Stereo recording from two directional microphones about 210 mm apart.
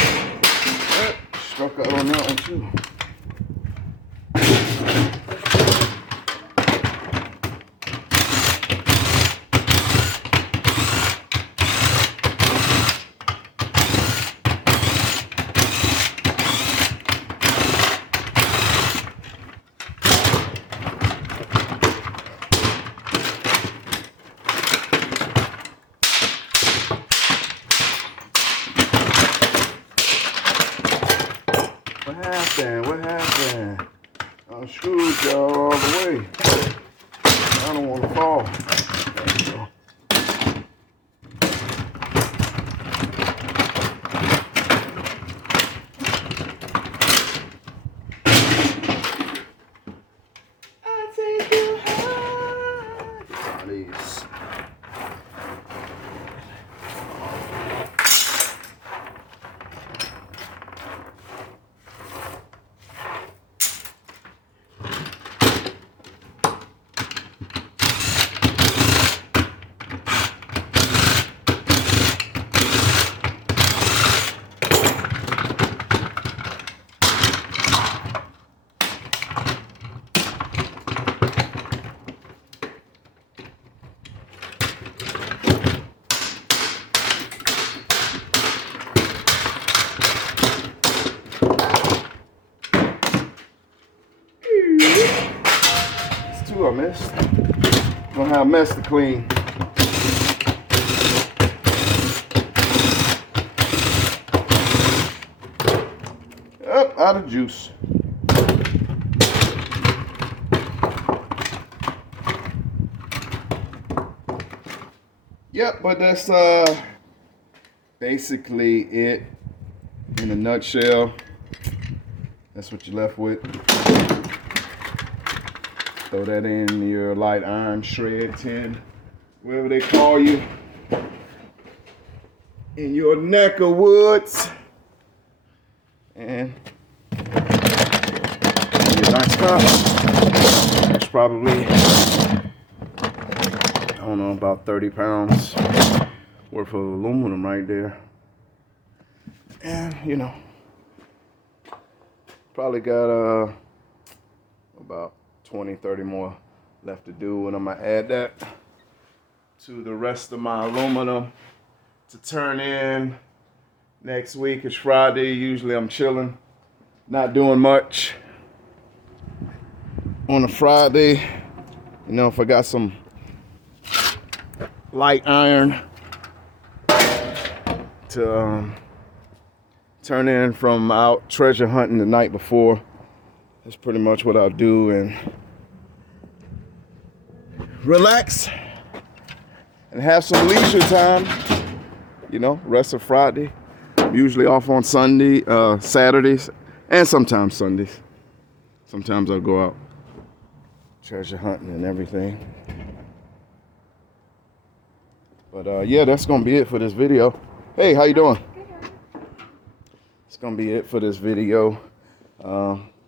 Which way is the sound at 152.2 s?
Centre (ahead or behind).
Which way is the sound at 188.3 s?
30° left (ahead or behind).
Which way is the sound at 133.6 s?
20° right (ahead or behind).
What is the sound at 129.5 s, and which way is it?
Speech, 45° right (ahead or behind).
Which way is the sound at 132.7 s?
45° right (ahead or behind).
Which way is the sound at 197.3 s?
40° left (ahead or behind).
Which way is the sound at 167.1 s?
25° right (ahead or behind).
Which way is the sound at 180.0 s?
Centre (ahead or behind).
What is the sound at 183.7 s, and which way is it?
Speech, 40° left (ahead or behind).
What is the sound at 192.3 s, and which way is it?
Speech, 25° left (ahead or behind).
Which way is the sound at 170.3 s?
30° left (ahead or behind).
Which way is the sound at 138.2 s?
10° left (ahead or behind).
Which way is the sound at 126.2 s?
25° right (ahead or behind).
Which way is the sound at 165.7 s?
5° right (ahead or behind).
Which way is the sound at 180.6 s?
20° left (ahead or behind).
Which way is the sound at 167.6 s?
10° right (ahead or behind).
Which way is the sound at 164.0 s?
15° right (ahead or behind).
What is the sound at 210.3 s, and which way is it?
Speech, 15° left (ahead or behind).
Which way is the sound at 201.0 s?
15° left (ahead or behind).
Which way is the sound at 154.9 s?
Centre (ahead or behind).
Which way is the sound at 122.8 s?
20° right (ahead or behind).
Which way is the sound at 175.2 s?
25° left (ahead or behind).